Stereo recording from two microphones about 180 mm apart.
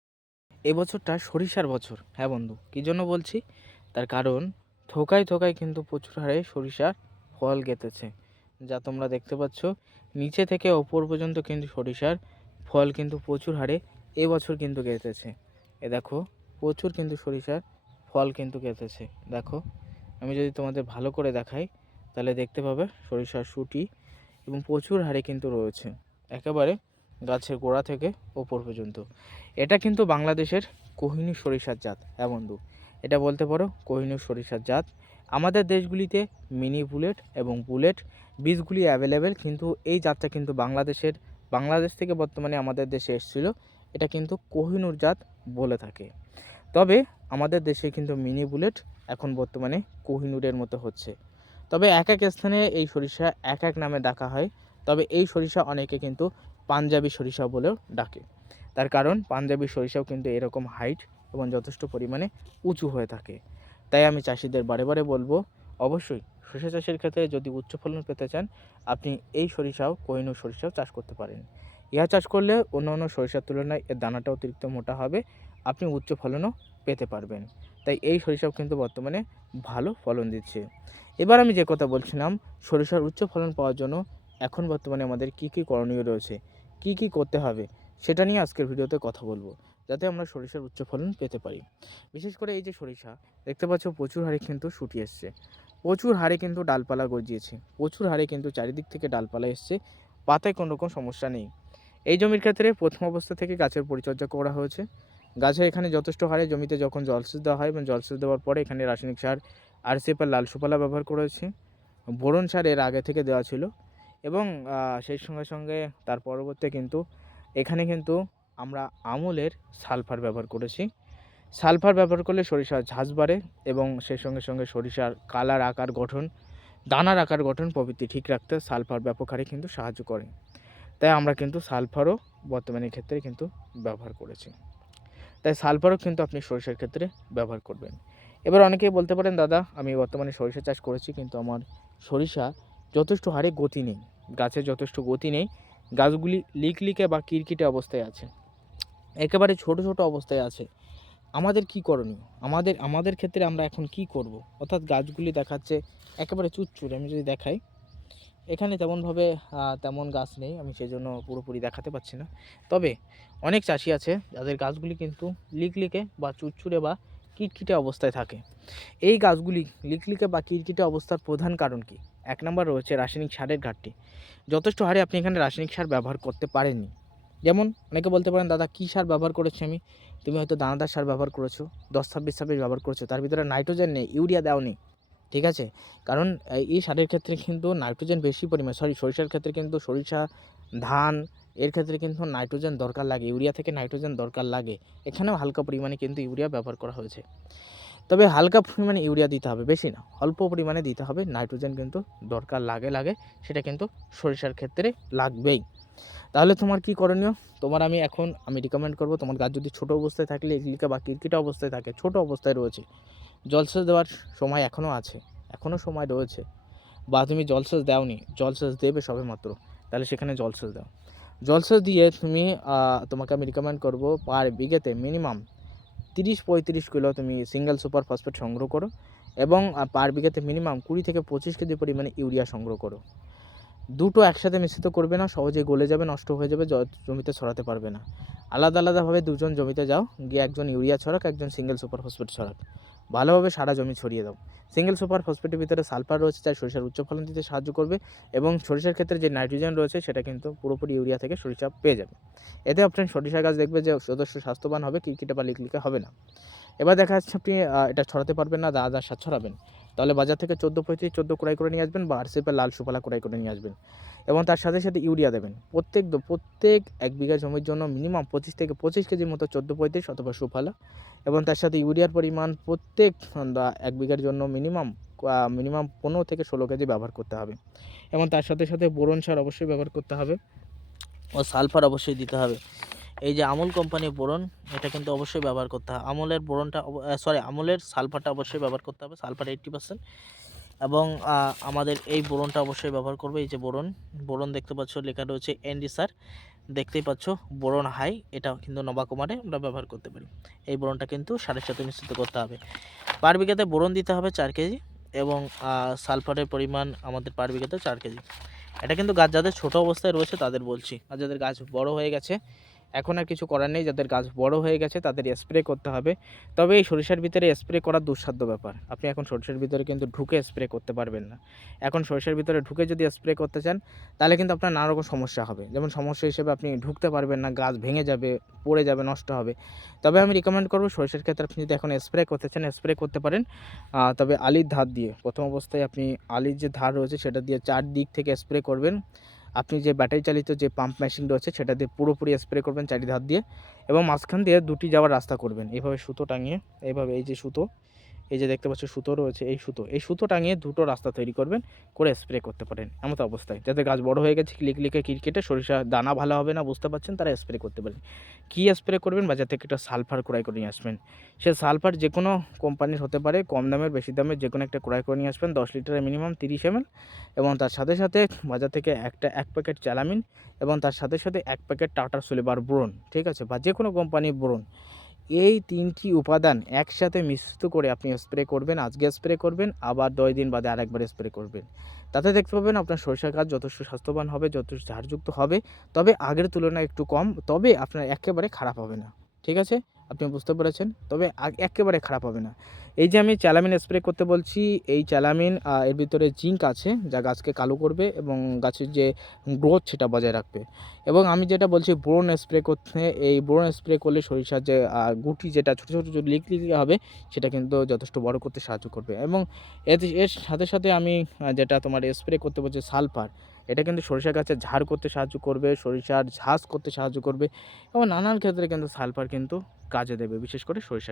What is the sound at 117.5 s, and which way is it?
Speech, 15° left (ahead or behind).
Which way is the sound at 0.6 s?
10° left (ahead or behind).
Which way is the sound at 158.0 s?
30° left (ahead or behind).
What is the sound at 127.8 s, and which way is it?
Speech, 15° left (ahead or behind).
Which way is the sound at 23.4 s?
15° left (ahead or behind).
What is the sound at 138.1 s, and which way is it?
Speech, 10° left (ahead or behind).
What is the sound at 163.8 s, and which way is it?
Speech, centre (ahead or behind).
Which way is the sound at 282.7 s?
20° left (ahead or behind).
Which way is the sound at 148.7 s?
5° left (ahead or behind).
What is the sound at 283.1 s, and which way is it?
Speech, centre (ahead or behind).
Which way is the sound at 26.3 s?
Centre (ahead or behind).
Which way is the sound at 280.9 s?
35° left (ahead or behind).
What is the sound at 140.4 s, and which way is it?
Speech, 10° left (ahead or behind).